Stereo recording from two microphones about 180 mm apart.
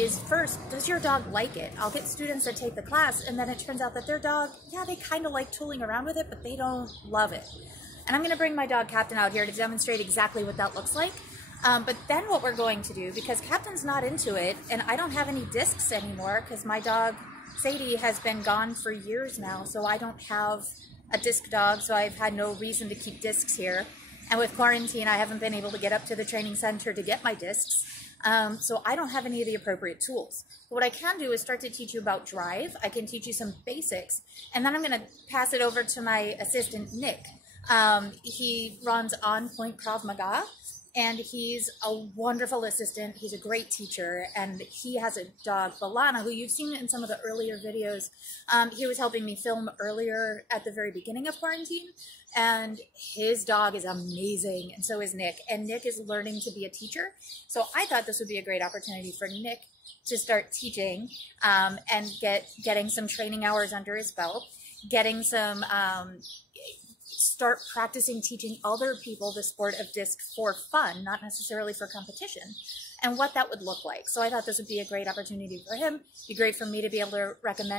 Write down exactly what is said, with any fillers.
is first, does your dog like it? I'll get students that take the class, and then it turns out that their dog, yeah, they kind of like tooling around with it, but they don't love it. And I'm going to bring my dog Captain out here to demonstrate exactly what that looks like. Um, but then what we're going to do, because Captain's not into it, and I don't have any discs anymore because my dog Sadie has been gone for years now, so I don't have a disc dog, so I've had no reason to keep discs here. And with quarantine, I haven't been able to get up to the training center to get my discs. Um, so I don't have any of the appropriate tools. But what I can do is start to teach you about drive. I can teach you some basics, and then I'm going to pass it over to my assistant, Nick. Um, he runs On Point Krav Maga, and he's a wonderful assistant. He's a great teacher, and he has a dog, Balana, who you've seen in some of the earlier videos. Um, he was helping me film earlier at the very beginning of quarantine, and his dog is amazing, and so is Nick. And Nick is learning to be a teacher, so I thought this would be a great opportunity for Nick to start teaching um, and get getting some training hours under his belt, getting some... Um, start practicing teaching other people the sport of disc for fun, not necessarily for competition, and what that would look like. So I thought this would be a great opportunity for him. It'd be great for me to be able to recommend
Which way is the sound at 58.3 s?
10° left (ahead or behind).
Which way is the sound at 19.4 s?
20° left (ahead or behind).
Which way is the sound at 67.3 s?
15° left (ahead or behind).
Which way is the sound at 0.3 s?
10° left (ahead or behind).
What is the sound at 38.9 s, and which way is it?
A woman's voice, 15° left (ahead or behind).